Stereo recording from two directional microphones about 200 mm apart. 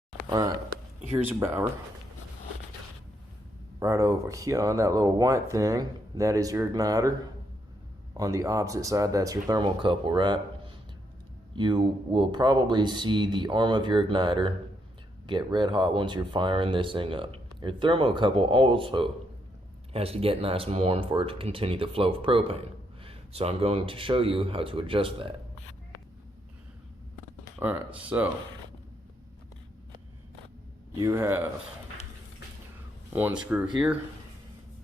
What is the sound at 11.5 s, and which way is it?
Speech, 20° right (ahead or behind).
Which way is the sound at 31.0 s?
15° right (ahead or behind).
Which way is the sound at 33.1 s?
10° right (ahead or behind).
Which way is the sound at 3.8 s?
15° right (ahead or behind).